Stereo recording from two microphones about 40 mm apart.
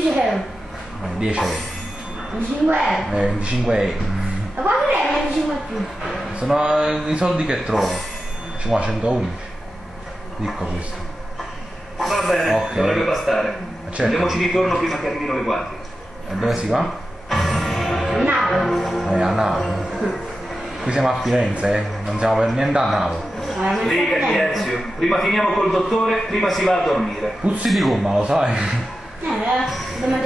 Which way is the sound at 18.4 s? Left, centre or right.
Centre.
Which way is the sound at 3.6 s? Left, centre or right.
Centre.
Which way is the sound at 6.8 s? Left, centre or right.
Centre.